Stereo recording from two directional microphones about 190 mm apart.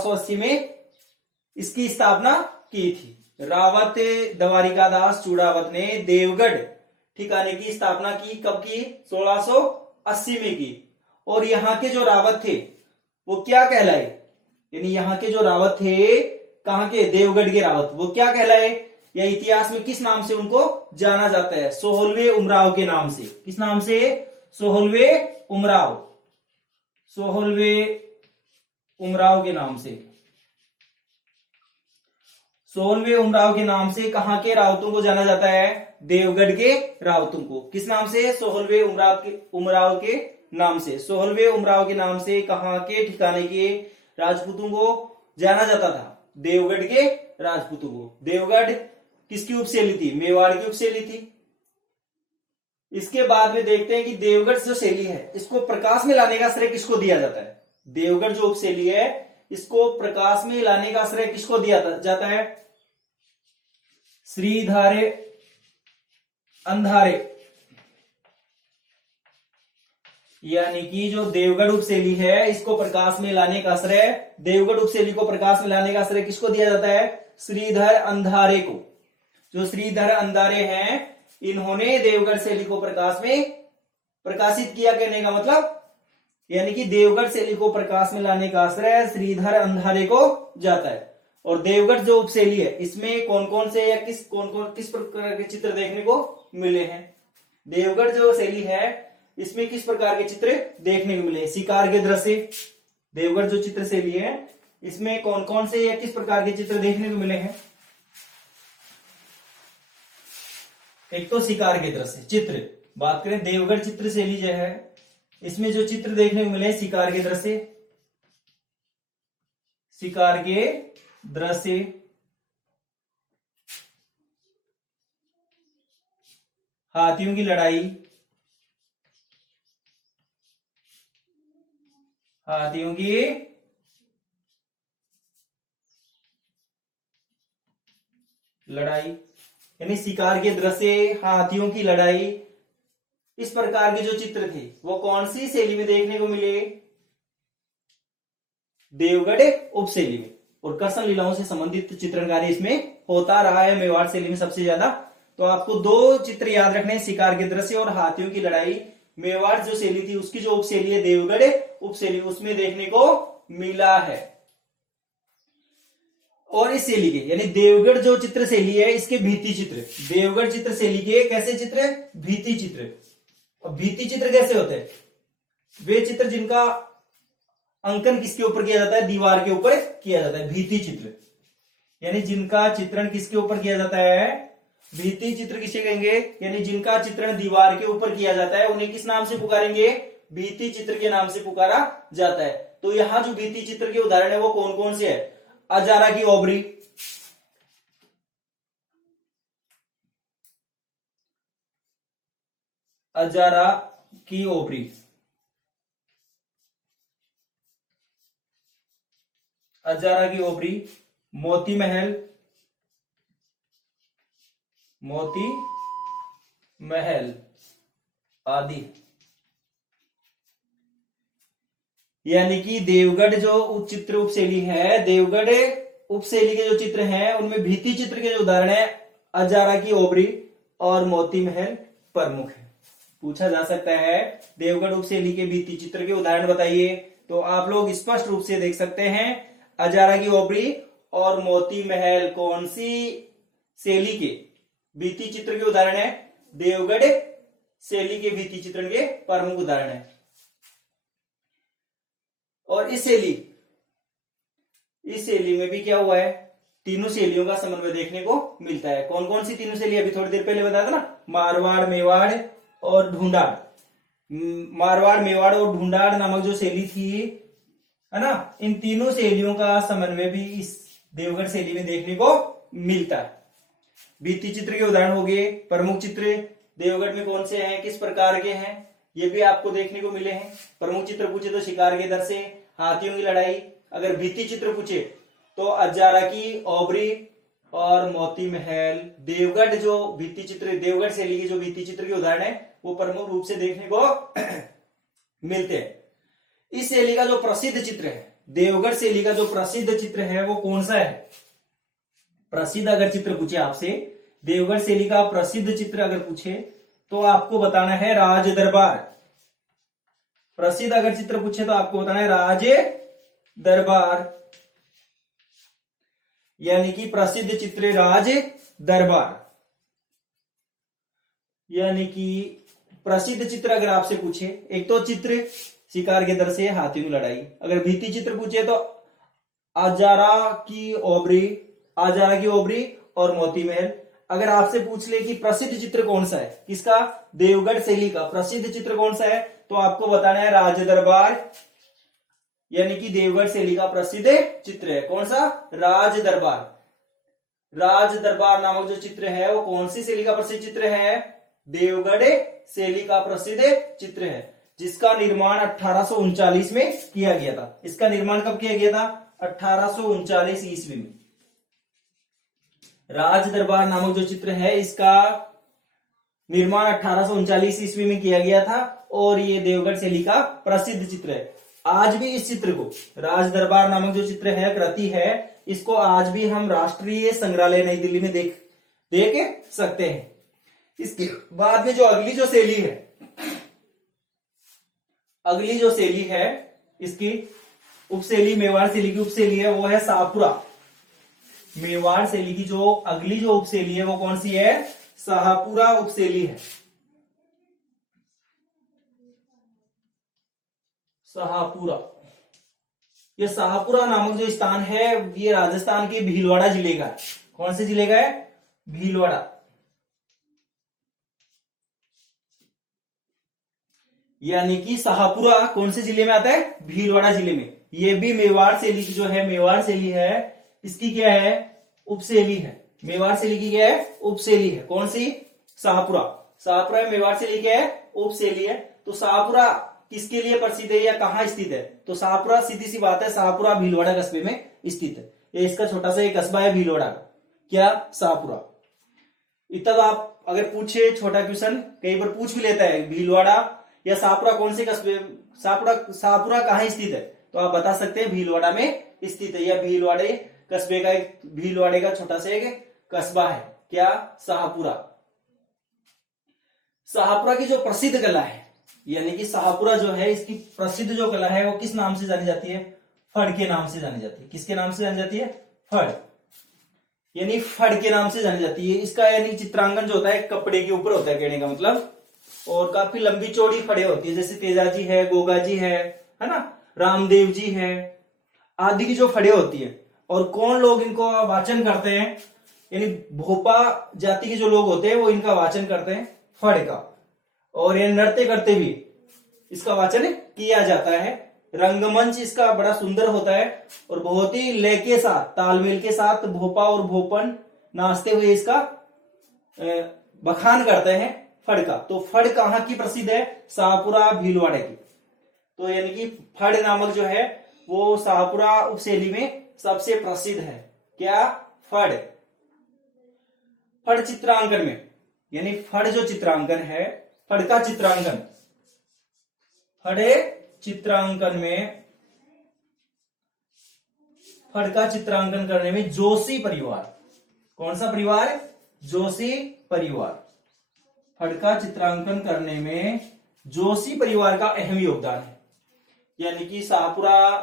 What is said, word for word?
सौ अस्सी में इसकी स्थापना की थी। रावत द्वारिका दास चूड़ावत ने देवगढ़ ठिकाने की स्थापना की, कब की? सोलह सौ अस्सी में की। और यहाँ के जो रावत थे वो क्या कहलाए, यानी यहाँ के जो रावत थे, कहाँ के? देवगढ़ के रावत, वो क्या कहलाए या इतिहास में किस नाम से उनको जाना जाता है? सोहलवे उमराव के नाम से। किस नाम से? सोहलवे उमराव, सोहलवे उमराव के नाम से। सोहलवे उमराव के नाम से कहां के रावतों को जाना जाता है? देवगढ़ के रावतों को। किस नाम से? सोहलवे उमराव के उमराव के नाम से। सोहलवे उमराव के नाम से कहां के ठिकाने के राजपूतों को जाना जाता था? देवगढ़ के राजपूतों को। देवगढ़ किसकी उपशैली थी? मेवाड़ की उपशैली थी। इसके बाद में देखते हैं कि देवगढ़ जो शैली है इसको प्रकाश में लाने का श्रेय किसको दिया जाता है? देवगढ़ जो उपशैली है इसको प्रकाश में लाने का श्रेय किसको दिया जाता है? श्रीधारे अंधारे, यानी कि जो देवगढ़ उपशैली है इसको प्रकाश में लाने का श्रेय, देवगढ़ उपशैली को प्रकाश में लाने का श्रेय किसको दिया जाता है? श्रीधर अंधारे को। जो श्रीधर अंधारे हैं इन्होंने देवगढ़ शैली को प्रकाश में प्रकाशित किया, कहने का मतलब यानी कि देवगढ़ शैली को प्रकाश में लाने का श्रेय श्रीधर अंधारे को जाता है। और देवगढ़ जो उपशैली है इसमें कौन कौन से या किस कौन कौन किस प्रकार के चित्र देखने को मिले हैं? देवगढ़ जो शैली है इसमें किस प्रकार के चित्र देखने को मिले? शिकार के दृश्य। देवगढ़ जो चित्र शैली है इसमें कौन कौन से या किस प्रकार के चित्र देखने को मिले हैं? एक तो शिकार के दृश्य चित्र। बात करें देवगढ़ चित्र शैली जो है इसमें जो चित्र देखने को मिले शिकार के दृश्य, शिकार के दृश्य, हाथियों की लड़ाई, हाथियों की लड़ाई, यानी शिकार के दृश्य, हाथियों की लड़ाई, इस प्रकार के जो चित्र थे वो कौन सी शैली में देखने को मिले? देवगढ़ उपशैली में। और कृष्ण लीलाओं से संबंधित चित्रण कार्य इसमें होता रहा है मेवाड़ शैली में सबसे ज्यादा। तो आपको दो चित्र याद रखने, शिकार के दृश्य और हाथियों की लड़ाई। मेवाड़ जो शैली थी उसकी जो उपशैली है देवगढ़ उपशैली, उसमें देखने को मिला है। और इस शैली के यानी देवगढ़ जो चित्र शैली है इसके भित्ति चित्र, देवगढ़ चित्र शैली के कैसे चित्र? भित्ति चित्र। और भित्ति चित्र कैसे होते हैं? वे चित्र जिनका अंकन किसके ऊपर किया जाता है? दीवार के ऊपर किया जाता है, भित्ति चित्र। यानी जिनका चित्रण किसके ऊपर किया जाता है? भित्ति चित्र किसे कहेंगे? यानी जिनका चित्रण दीवार के ऊपर किया जाता है उन्हें किस नाम से पुकारेंगे? भित्ति चित्र के नाम से पुकारा जाता है। तो यहां जो भित्ति चित्र के उदाहरण है वो कौन कौन से है? अजारा की ओबरी, अजारा की ओबरी, अजारा की ओबरी, मोती महल, मोती महल आदि। यानी कि देवगढ़ जो चित्र उपशैली है, देवगढ़ उपशैली के जो चित्र हैं उनमें भित्ति चित्र के जो उदाहरण है अजारा की ओबरी और मोती महल प्रमुख है। पूछा जा सकता है देवगढ़ उपशैली के भित्ति चित्र के उदाहरण बताइए, तो आप लोग स्पष्ट रूप से देख सकते हैं अजारा की ओबरी और मोती महल कौन सी शैली के भित्ति चित्र के उदाहरण है? देवगढ़ शैली के भित्ति चित्रण के प्रमुख उदाहरण है। और इस शैली इस शैली में भी क्या हुआ है? तीनों शैलियों का समन्वय देखने को मिलता है। कौन कौन सी तीनों शैली? अभी थोड़ी देर पहले बताया था ना, मारवाड़, मेवाड़ और ढूंढाड़। मारवाड़, मेवाड़ और ढूंढाड़ नामक जो शैली थी है ना, इन तीनों शैलियों का समन्वय भी इस देवगढ़ शैली में देखने को मिलता है। भित्ति चित्र के उदाहरण हो गए। प्रमुख चित्र देवगढ़ में कौन से हैं, किस प्रकार के हैं, ये भी आपको देखने को मिले हैं। प्रमुख चित्र पूछे तो शिकार के दर से, हाथियों की लड़ाई। अगर भित्ति चित्र पूछे तो अजारा की ओबरी और मोती महल। देवगढ़ जो भित्ति चित्र, देवगढ़ शैली के जो भित्ति चित्र के उदाहरण है वो प्रमुख रूप से देखने को मिलते हैं। इस शैली का जो प्रसिद्ध चित्र है, देवगढ़ शैली का जो प्रसिद्ध चित्र है वो कौन सा है? प्रसिद्ध अगर चित्र पूछे आपसे, देवगढ़ शैली का प्रसिद्ध चित्र अगर पूछे तो आपको बताना है राज दरबार। प्रसिद्ध अगर चित्र पूछे तो आपको बताना है राज दरबार, यानी कि प्रसिद्ध चित्र राज दरबार। यानी कि प्रसिद्ध चित्र अगर आपसे पूछे, एक तो चित्र शिकार के दर से, हाथियों की लड़ाई। अगर भित्ति चित्र पूछे तो अजारा की ओबरी, अजारा की ओबरी और मोती महल। अगर आपसे पूछ ले कि प्रसिद्ध चित्र कौन सा है, किसका? देवगढ़ शैली का प्रसिद्ध चित्र कौन सा है, तो आपको बताना है राज दरबार, यानी कि देवगढ़ शैली का प्रसिद्ध चित्र है कौन सा? राज दरबार। राज दरबार नामक जो चित्र है वो कौन सी शैली का प्रसिद्ध चित्र है? देवगढ़ शैली का प्रसिद्ध चित्र है, जिसका निर्माण अठारह सौ उनचालीस में किया गया था। इसका निर्माण कब किया गया था? अठारह सौ उनचालीस ईस्वी में। राज दरबार नामक जो चित्र है इसका निर्माण अठारह सौ उनचालीस ईस्वी में किया गया था और ये देवगढ़ शैली का प्रसिद्ध चित्र है। आज भी इस चित्र को, राज दरबार नामक जो चित्र है, कृति है, इसको आज भी हम राष्ट्रीय संग्रहालय नई दिल्ली में देख देख सकते हैं। इसके बाद में जो अगली जो शैली है, अगली जो शैली है इसकी उपशैली, मेवाड़ शैली की उपशैली है वो है शाहपुरा। मेवाड़ शैली की जो अगली जो उपशैली है वो कौन सी है? शाहपुरा उपशैली है। शाहपुरा, ये शाहपुरा नामक जो स्थान है ये राजस्थान के भीलवाड़ा जिले का है। कौन से जिले का है? भीलवाड़ा। यानी कि शाहपुरा कौन से जिले में आता है? भीलवाड़ा जिले में। ये भी मेवाड़ शैली की जो है, मेवाड़ शैली है, इसकी क्या है? उपशैली है। मेवाड़ शैली की क्या है? उपशैली है। कौन सी? शाहपुरा। शाहपुरा मेवाड़ शैली क्या है? उपशैली है। तो शाहपुरा किसके लिए प्रसिद्ध है या कहाँ स्थित है? तो शाहपुरा, सीधी सी बात है, शाहपुरा भीलवाड़ा कस्बे में स्थित है। ये इसका छोटा सा एक कस्बा है भीलवाड़ा का, क्या? शाहपुरा। इतना आप अगर पूछे, छोटा क्वेश्चन कई बार पूछ भी लेता है, भीलवाड़ा या शाहपुरा कौन से कस्बे, शाहपुरा शाहपुरा कहाँ स्थित है, तो आप बता सकते हैं भीलवाड़ा में स्थित है, या भीलवाड़े कस्बे का एक, भीलवाड़े का छोटा सा एक कस्बा है, क्या? शाहपुरा। शाहपुरा की जो प्रसिद्ध कला है, यानी कि शाहपुरा जो है इसकी प्रसिद्ध जो कला है वो किस नाम से जानी जाती है? फड़ के नाम से जानी जाती है। किसके नाम से जानी जाती है? फड़, यानी फड़ के नाम से जानी जाती है। इसका यानी चित्रांकन जो होता है कपड़े के ऊपर होता है, कहने का मतलब, और काफी लंबी चौड़ी फड़े होती है, जैसे तेजाजी है, गोगाजी है, है ना, रामदेव जी है, आदि की जो फड़े होती है। और कौन लोग इनको वाचन करते हैं? यानी भोपा जाति के जो लोग होते हैं वो इनका वाचन करते हैं फड़ का, और ये नृत्य करते भी इसका वाचन किया जाता है। रंगमंच इसका बड़ा सुंदर होता है और बहुत ही लय के साथ, तालमेल के साथ भोपा और भोपन नाचते हुए इसका बखान करते हैं फड़ का। तो फड़ कहाँ की प्रसिद्ध है? शाहपुरा भीलवाड़े की। तो यानी कि फड़ नामक जो है वो शाहपुरा उपशैली में सबसे प्रसिद्ध है, क्या? फड़। फड़ चित्रांकन में, यानी फड़ जो चित्रांकन है, फड़ का चित्रांकन, फड़े चित्रांकन में, फड़ का चित्रांकन करने में जोशी परिवार, कौन सा परिवार? जोशी परिवार। फड़ का चित्रांकन करने में जोशी परिवार का अहम योगदान है। यानी कि शाहपुरा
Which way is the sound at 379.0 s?
35° right (ahead or behind).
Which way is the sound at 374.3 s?
15° right (ahead or behind).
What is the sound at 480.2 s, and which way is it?
A man's voice, 15° right (ahead or behind).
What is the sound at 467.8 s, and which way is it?
Speech, 40° right (ahead or behind).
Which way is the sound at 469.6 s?
Centre (ahead or behind).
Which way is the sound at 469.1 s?
15° right (ahead or behind).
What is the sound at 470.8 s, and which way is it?
Speech, 15° left (ahead or behind).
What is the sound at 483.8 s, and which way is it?
Speech, centre (ahead or behind).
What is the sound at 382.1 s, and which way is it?
Speech, centre (ahead or behind).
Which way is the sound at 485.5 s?
Centre (ahead or behind).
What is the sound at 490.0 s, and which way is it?
Speech, 15° right (ahead or behind).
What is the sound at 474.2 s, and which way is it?
Speech, 15° left (ahead or behind).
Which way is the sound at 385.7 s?
15° right (ahead or behind).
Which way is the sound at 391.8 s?
15° right (ahead or behind).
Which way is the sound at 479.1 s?
Centre (ahead or behind).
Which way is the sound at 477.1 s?
Centre (ahead or behind).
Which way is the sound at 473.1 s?
Centre (ahead or behind).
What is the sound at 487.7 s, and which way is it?
A man's voice, 15° right (ahead or behind).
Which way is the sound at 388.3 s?
Centre (ahead or behind).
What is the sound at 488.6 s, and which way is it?
Speech, centre (ahead or behind).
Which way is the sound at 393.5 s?
Centre (ahead or behind).